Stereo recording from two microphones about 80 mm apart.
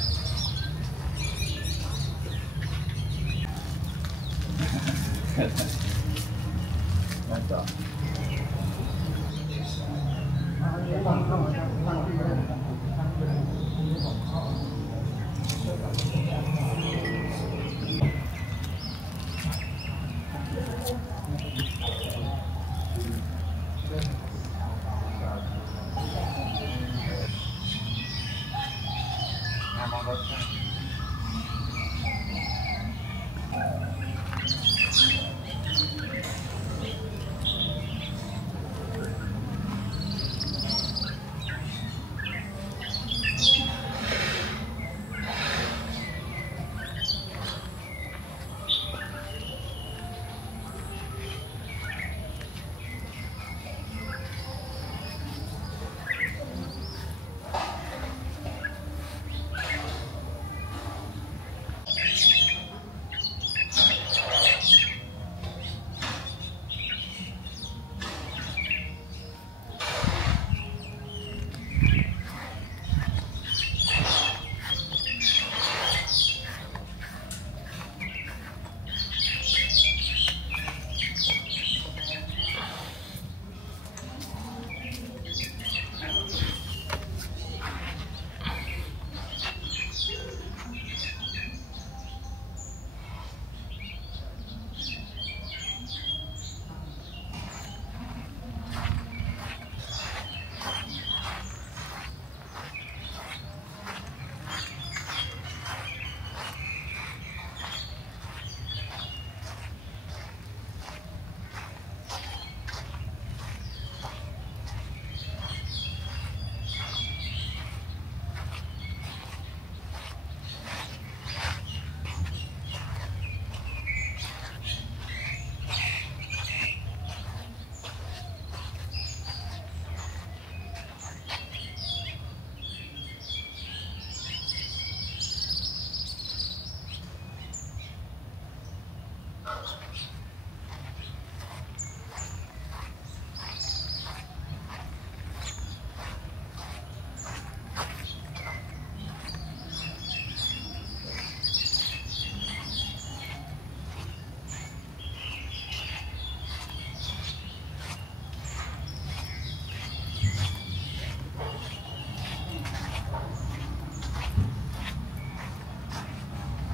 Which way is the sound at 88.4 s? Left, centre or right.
Centre.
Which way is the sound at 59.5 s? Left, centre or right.
Left.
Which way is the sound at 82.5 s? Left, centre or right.
Centre.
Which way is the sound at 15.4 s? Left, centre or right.
Right.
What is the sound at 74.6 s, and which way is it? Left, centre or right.
Bird, left.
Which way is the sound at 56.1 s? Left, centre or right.
Centre.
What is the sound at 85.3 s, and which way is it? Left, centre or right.
Squawk, centre.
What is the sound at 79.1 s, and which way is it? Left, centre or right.
Bird, left.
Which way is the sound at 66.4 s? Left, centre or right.
Left.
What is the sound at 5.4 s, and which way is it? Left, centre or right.
Speech, right.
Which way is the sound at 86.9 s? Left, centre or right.
Centre.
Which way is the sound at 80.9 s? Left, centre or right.
Centre.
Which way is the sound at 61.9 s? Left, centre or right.
Left.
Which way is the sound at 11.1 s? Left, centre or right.
Left.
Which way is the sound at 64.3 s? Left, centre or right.
Left.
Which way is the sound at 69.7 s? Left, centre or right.
Centre.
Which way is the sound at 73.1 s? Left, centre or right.
Left.